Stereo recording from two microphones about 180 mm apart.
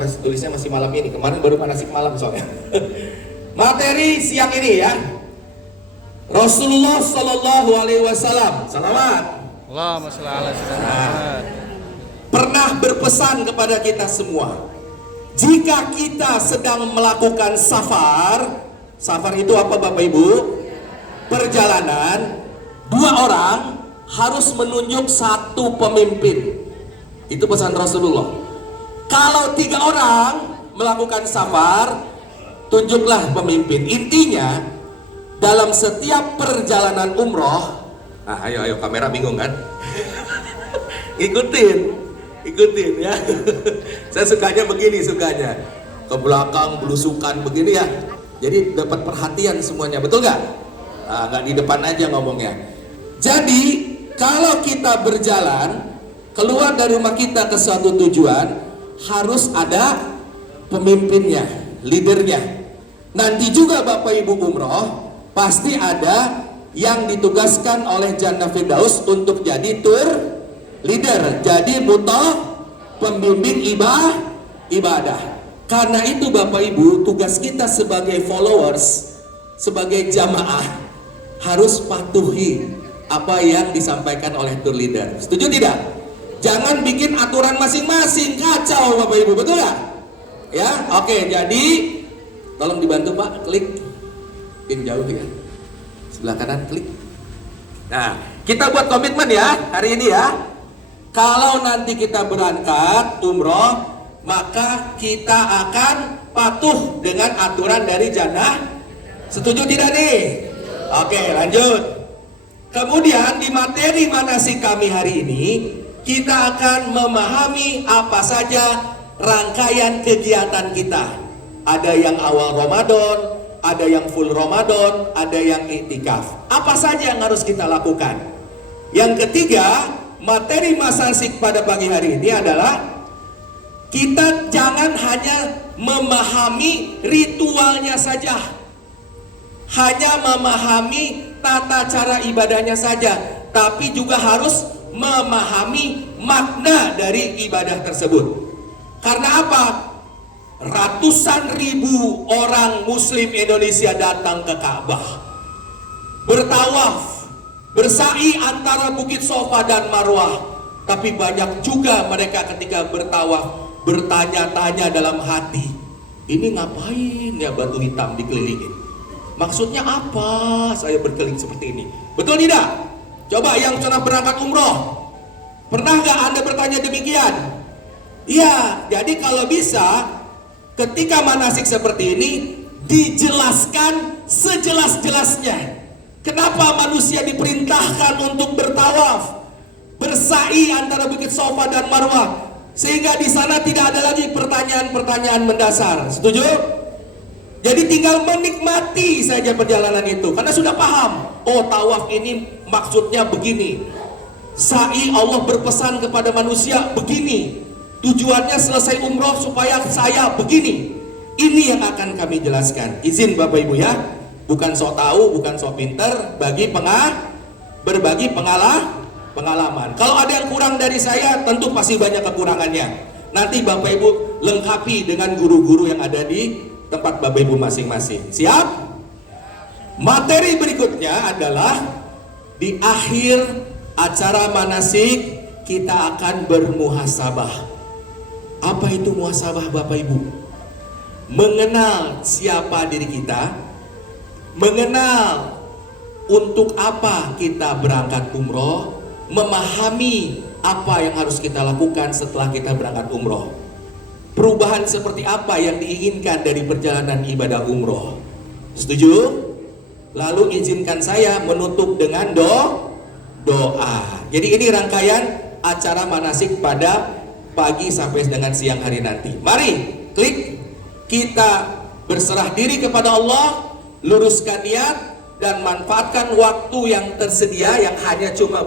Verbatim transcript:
Tulisnya masih malam ini, kemarin baru manasik malam soalnya. Materi siang ini ya, Rasulullah Sallallahu Alaihi Wasallam, salawat Allahumma shalli ala Muhammad, pernah berpesan kepada kita semua, jika kita sedang melakukan safar, safar itu apa Bapak Ibu? Perjalanan. Dua orang harus menunjuk satu pemimpin. Itu pesan Rasulullah. Kalau tiga orang melakukan safar, tunjuklah pemimpin. Intinya, dalam setiap perjalanan umroh, nah ayo ayo kamera bingung kan? ikutin, ikutin ya. Saya sukanya begini, sukanya ke belakang belusukan begini ya. Jadi dapat perhatian semuanya, betul nggak? Nah, nggak di depan aja ngomongnya. Jadi kalau kita berjalan keluar dari rumah kita ke suatu tujuan, harus ada pemimpinnya, leadernya. Nanti juga Bapak Ibu umroh pasti ada yang ditugaskan oleh Jannah Firdaus untuk jadi tour leader, jadi mutoh pembimbing ibadah ibadah. Karena itu Bapak Ibu, tugas kita sebagai followers, sebagai jamaah, harus patuhi apa yang disampaikan oleh tour leader. Setuju tidak? Jangan bikin aturan masing-masing, kacau Bapak Ibu, betul nggak? Ya, oke. Jadi tolong dibantu Pak, klik yang jauh ya, sebelah kanan klik. Nah, kita buat komitmen ya hari ini ya. Kalau nanti kita berangkat umroh, maka kita akan patuh dengan aturan dari Jannah. Setuju tidak nih? Oke, lanjut. Kemudian di materi manasik kami hari ini, kita akan memahami apa saja rangkaian kegiatan kita. Ada yang awal Ramadan, ada yang full Ramadan, ada yang iktikaf. Apa saja yang harus kita lakukan? Yang ketiga, materi manasik pada pagi hari ini adalah kita jangan hanya memahami ritualnya saja, hanya memahami tata cara ibadahnya saja, tapi juga harus memahami makna dari ibadah tersebut. Karena apa? Ratusan ribu orang Muslim Indonesia datang ke Ka'bah, bertawaf, bersa'i antara Bukit Sofa dan Marwah. Tapi banyak juga mereka ketika bertawaf bertanya-tanya dalam hati, ini ngapain ya batu hitam dikelilingin? Maksudnya apa saya berkeliling seperti ini? Betul tidak? Coba yang pernah berangkat umroh, pernah nggak Anda bertanya demikian? Iya, jadi kalau bisa ketika manasik seperti ini dijelaskan sejelas-jelasnya. Kenapa manusia diperintahkan untuk bertawaf, bersa'i antara Bukit Sofa dan Marwah, sehingga di sana tidak ada lagi pertanyaan-pertanyaan mendasar. Setuju? Jadi tinggal menikmati saja perjalanan itu, karena sudah paham. Oh, tawaf ini maksudnya begini. Sa'i Allah berpesan kepada manusia begini. Tujuannya selesai umroh supaya saya begini. Ini yang akan kami jelaskan. Izin Bapak Ibu ya, bukan sok tahu, bukan sok pinter, bagi pengah, berbagi pengalah, pengalaman. Kalau ada yang kurang dari saya, tentu pasti banyak kekurangannya. Nanti Bapak Ibu lengkapi dengan guru-guru yang ada di tempat Bapak Ibu masing-masing. Siap? Materi berikutnya adalah di akhir acara manasik kita akan bermuhasabah. Apa itu muhasabah Bapak Ibu? Mengenal siapa diri kita, mengenal untuk apa kita berangkat umroh, memahami apa yang harus kita lakukan setelah kita berangkat umroh. Perubahan seperti apa yang diinginkan dari perjalanan ibadah umroh. Setuju? Lalu izinkan saya menutup dengan do, doa. Jadi ini rangkaian acara manasik pada pagi sampai dengan siang hari nanti. Mari klik, kita berserah diri kepada Allah, luruskan niat dan manfaatkan waktu yang tersedia yang hanya cuma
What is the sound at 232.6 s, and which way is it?
A man's voice, 45° left (ahead or behind).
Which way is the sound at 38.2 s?
10° left (ahead or behind).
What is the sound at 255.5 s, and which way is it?
A man's voice, 45° left (ahead or behind).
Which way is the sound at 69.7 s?
25° right (ahead or behind).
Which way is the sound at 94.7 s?
30° right (ahead or behind).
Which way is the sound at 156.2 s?
45° left (ahead or behind).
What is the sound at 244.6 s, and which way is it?
A man's voice, 45° left (ahead or behind).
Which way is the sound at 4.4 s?
40° left (ahead or behind).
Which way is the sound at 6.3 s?
40° left (ahead or behind).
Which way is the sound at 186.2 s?
45° left (ahead or behind).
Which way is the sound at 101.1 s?
30° left (ahead or behind).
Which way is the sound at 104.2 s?
45° left (ahead or behind).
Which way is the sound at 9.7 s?
5° right (ahead or behind).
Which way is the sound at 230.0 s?
45° left (ahead or behind).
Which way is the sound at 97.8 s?
10° right (ahead or behind).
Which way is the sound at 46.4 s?
25° right (ahead or behind).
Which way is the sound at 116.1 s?
45° left (ahead or behind).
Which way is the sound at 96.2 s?
20° right (ahead or behind).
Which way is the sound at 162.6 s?
45° left (ahead or behind).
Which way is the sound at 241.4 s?
45° left (ahead or behind).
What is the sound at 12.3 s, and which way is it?
A man's voice, 45° left (ahead or behind).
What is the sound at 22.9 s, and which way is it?
A woman's voice, 35° left (ahead or behind).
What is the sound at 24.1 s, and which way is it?
A woman's voice, 30° left (ahead or behind).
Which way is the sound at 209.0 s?
45° left (ahead or behind).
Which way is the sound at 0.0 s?
55° left (ahead or behind).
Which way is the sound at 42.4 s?
5° right (ahead or behind).